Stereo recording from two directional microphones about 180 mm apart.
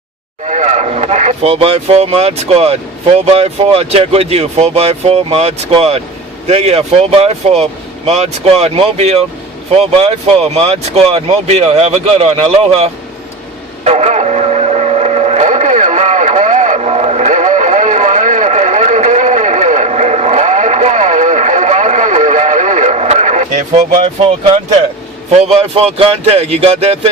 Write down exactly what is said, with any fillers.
four by four Mod Squad. four by four, check with you. four by four Mod Squad. Take care. four by four Mod Squad Mobile. four by four Mod Squad Mobile. Have a good one. Aloha. Okay, Mod Squad. They want to wait my name and say, what are you doing again? Mod Squad is four by four out here. Hey, four by four contact. four by four contact. You got that thing?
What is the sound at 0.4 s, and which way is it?
Speech, 40° right (ahead or behind).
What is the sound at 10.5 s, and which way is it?
Speech, 35° right (ahead or behind).